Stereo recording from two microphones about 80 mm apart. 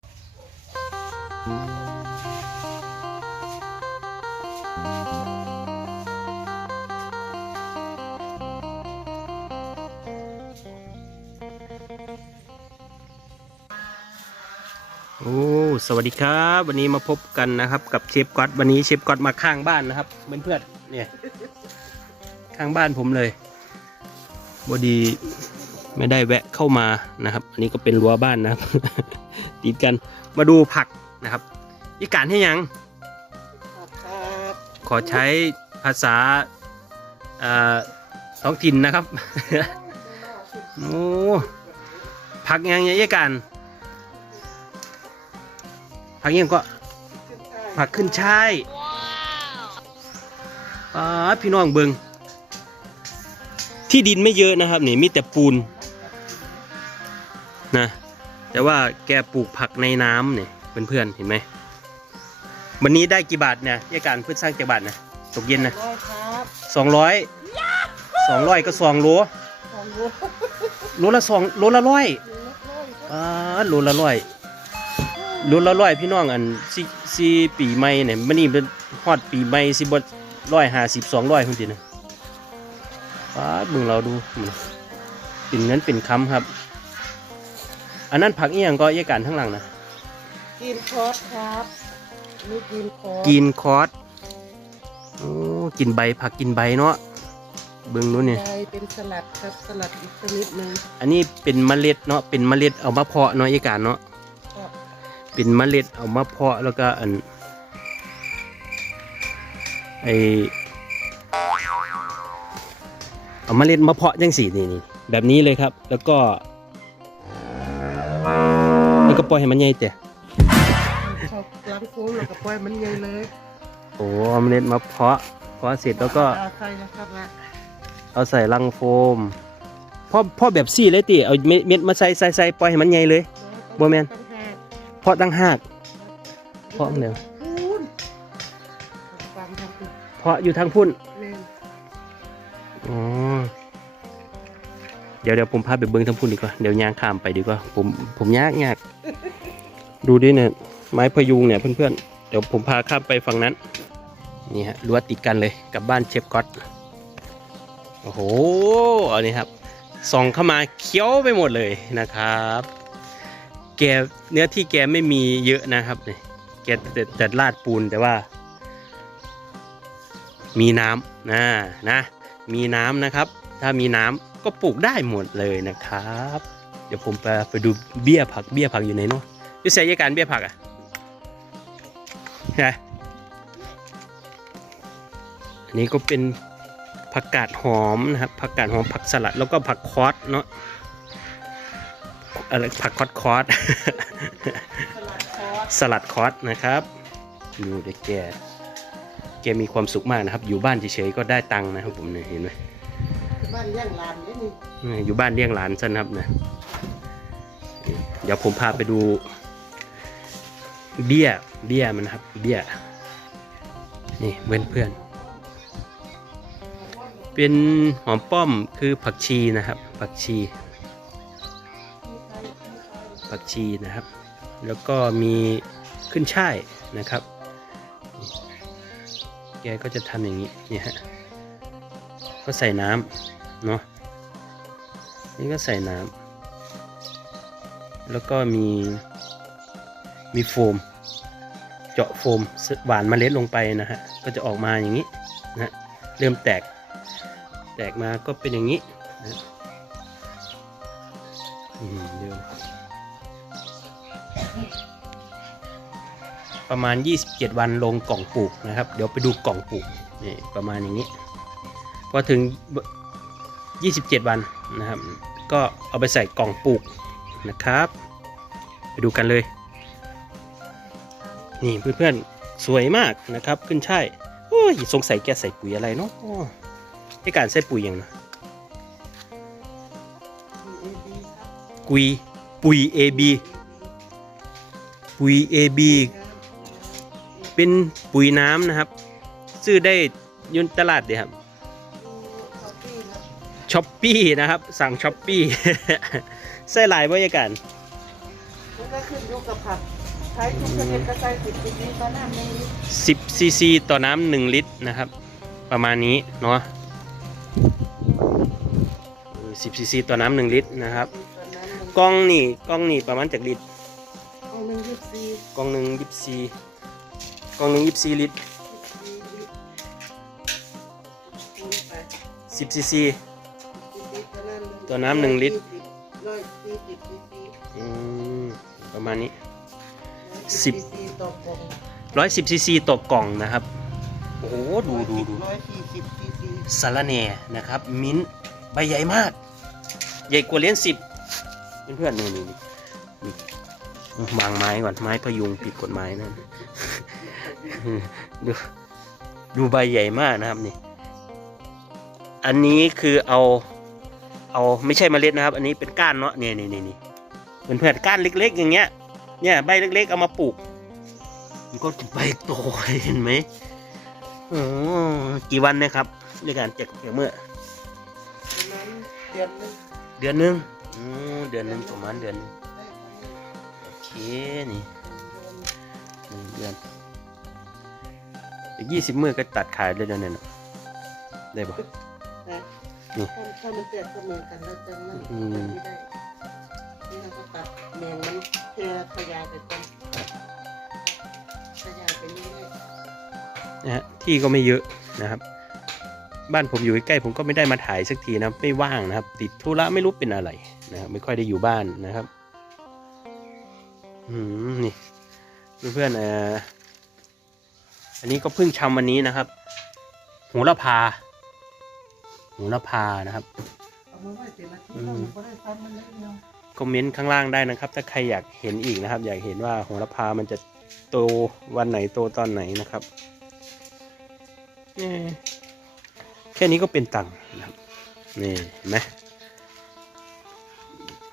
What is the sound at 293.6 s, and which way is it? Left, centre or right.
Speech, centre.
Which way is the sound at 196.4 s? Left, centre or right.
Centre.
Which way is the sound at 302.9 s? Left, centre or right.
Centre.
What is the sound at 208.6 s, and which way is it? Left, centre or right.
Speech, centre.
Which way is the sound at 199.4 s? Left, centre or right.
Centre.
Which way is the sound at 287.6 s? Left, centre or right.
Left.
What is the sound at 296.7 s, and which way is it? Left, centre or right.
Speech, left.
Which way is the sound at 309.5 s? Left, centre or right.
Centre.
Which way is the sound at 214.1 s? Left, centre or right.
Centre.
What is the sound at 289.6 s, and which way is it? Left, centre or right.
Speech, centre.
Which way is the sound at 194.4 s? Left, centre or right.
Centre.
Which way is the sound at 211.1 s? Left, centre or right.
Left.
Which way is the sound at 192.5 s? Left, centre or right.
Left.